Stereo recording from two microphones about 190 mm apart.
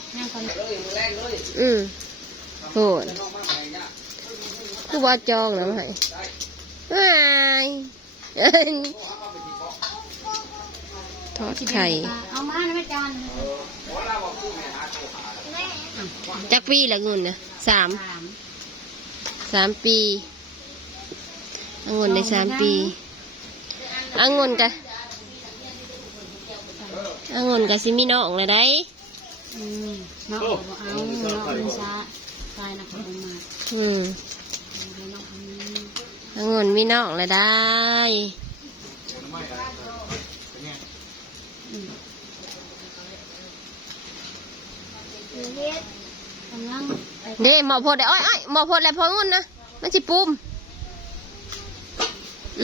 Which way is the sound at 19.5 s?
20° right (ahead or behind).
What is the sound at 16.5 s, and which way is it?
A woman's voice, 45° right (ahead or behind).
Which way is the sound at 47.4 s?
20° right (ahead or behind).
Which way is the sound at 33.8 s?
30° right (ahead or behind).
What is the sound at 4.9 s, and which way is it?
Speech, 15° right (ahead or behind).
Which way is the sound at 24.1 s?
20° right (ahead or behind).